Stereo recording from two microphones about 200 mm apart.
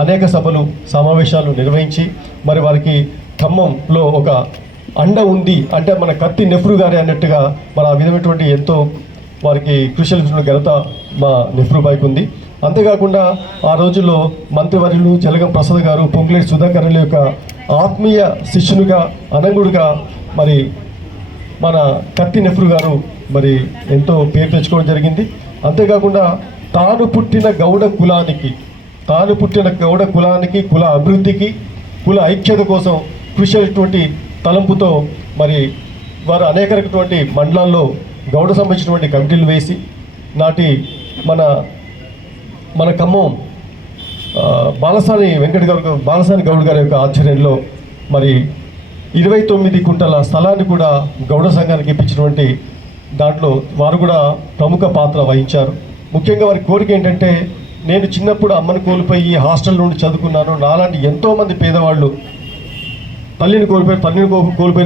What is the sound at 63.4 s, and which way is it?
A man's voice, 35° right (ahead or behind).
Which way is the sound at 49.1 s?
35° right (ahead or behind).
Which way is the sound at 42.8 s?
35° right (ahead or behind).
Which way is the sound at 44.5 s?
35° right (ahead or behind).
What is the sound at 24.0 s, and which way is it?
A man's voice, 35° right (ahead or behind).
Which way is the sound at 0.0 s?
35° right (ahead or behind).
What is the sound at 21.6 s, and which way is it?
A man's voice, 35° right (ahead or behind).